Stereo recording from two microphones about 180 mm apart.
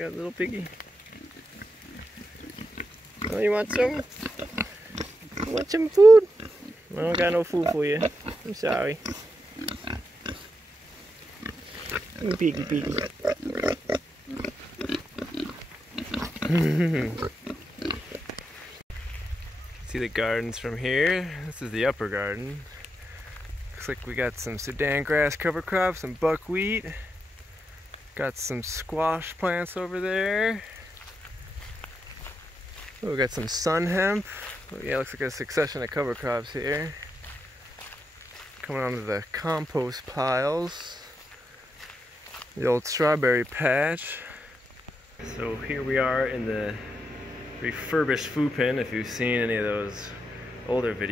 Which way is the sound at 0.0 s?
Centre (ahead or behind).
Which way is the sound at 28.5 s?
15° right (ahead or behind).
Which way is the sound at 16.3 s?
15° left (ahead or behind).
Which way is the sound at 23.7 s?
15° right (ahead or behind).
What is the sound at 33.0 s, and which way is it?
Speech, 20° right (ahead or behind).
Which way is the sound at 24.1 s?
10° right (ahead or behind).